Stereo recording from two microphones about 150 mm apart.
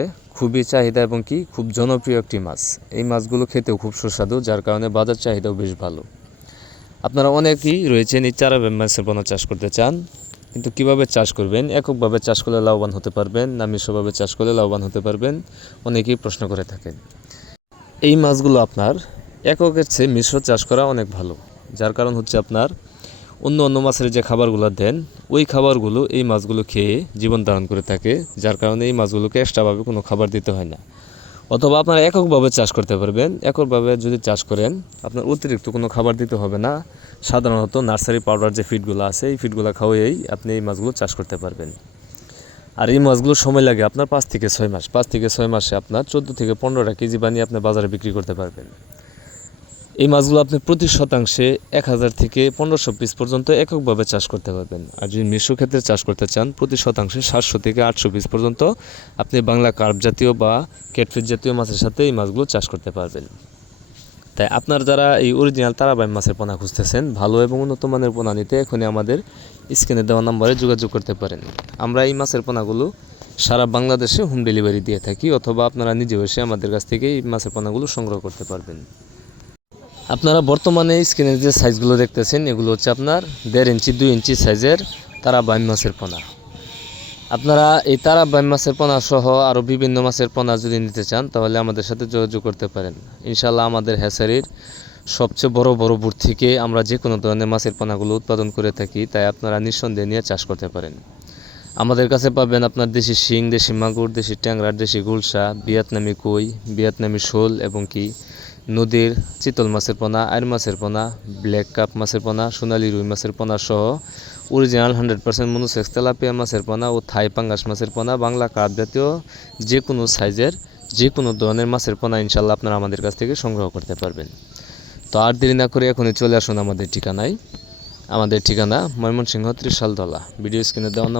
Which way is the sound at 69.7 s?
50° left (ahead or behind).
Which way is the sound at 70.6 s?
30° left (ahead or behind).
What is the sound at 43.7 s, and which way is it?
Speech, 45° left (ahead or behind).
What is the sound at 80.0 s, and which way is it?
Speech, 40° left (ahead or behind).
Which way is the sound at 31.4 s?
40° left (ahead or behind).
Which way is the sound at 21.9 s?
40° left (ahead or behind).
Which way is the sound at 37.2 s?
35° left (ahead or behind).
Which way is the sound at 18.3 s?
50° left (ahead or behind).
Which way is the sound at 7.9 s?
60° left (ahead or behind).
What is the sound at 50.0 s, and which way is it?
Speech, 45° left (ahead or behind).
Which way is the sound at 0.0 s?
15° left (ahead or behind).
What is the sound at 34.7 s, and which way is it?
Speech, 25° left (ahead or behind).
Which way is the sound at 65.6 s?
50° left (ahead or behind).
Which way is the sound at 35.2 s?
35° left (ahead or behind).